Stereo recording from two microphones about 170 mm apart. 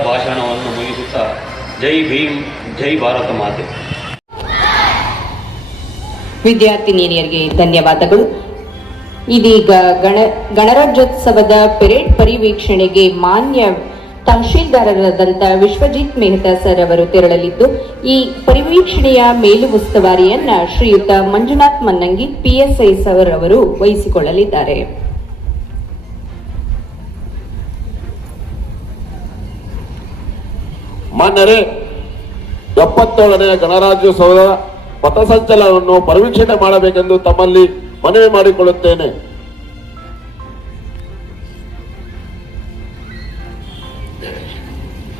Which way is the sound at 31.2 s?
45° left (ahead or behind).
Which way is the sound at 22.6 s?
30° left (ahead or behind).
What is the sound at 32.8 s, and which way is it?
A man's voice, 30° left (ahead or behind).